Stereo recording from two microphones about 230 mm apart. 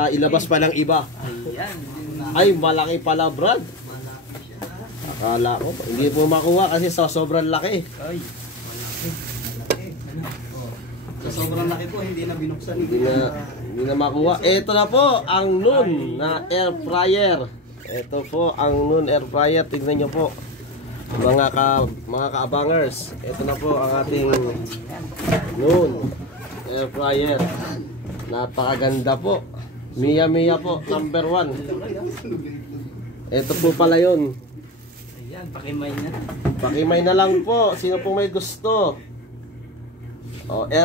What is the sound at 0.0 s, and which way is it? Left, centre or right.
Speech, left.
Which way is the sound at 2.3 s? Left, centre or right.
Left.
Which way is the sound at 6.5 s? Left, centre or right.
Left.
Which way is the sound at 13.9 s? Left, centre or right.
Left.